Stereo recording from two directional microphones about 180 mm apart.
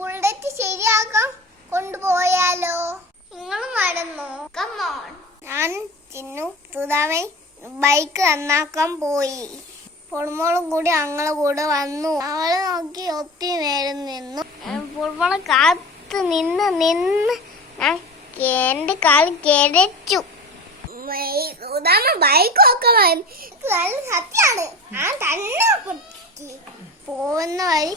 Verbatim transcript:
Bullet ശരിയാക്കാൻ കൊണ്ടുപോയാലോ? നിങ്ങളും വരുന്നോ? കമോൺ. ഞാൻ ചിന്നു സുധാമൻ ബൈക്ക് നന്നാക്കാൻ പോയി. പൊടുമോളും കൂടി ഞങ്ങളെ കൂടെ വന്നു. അവളെ നോക്കി ഒത്തിരി നേരം നിന്നു. പൊടുമോളെ കാത്ത് നിന്ന് നിന്ന് എന്റെ കാല് കിടച്ചു. സുധാമ ബൈക്കൊക്കെ സത്യാണ്. ഞാൻ തന്നെ പോകുന്ന വഴി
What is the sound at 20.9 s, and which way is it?
A woman's voice, 55° right (ahead or behind).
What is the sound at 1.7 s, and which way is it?
Speech, 15° right (ahead or behind).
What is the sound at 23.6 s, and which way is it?
A child's voice, 15° right (ahead or behind).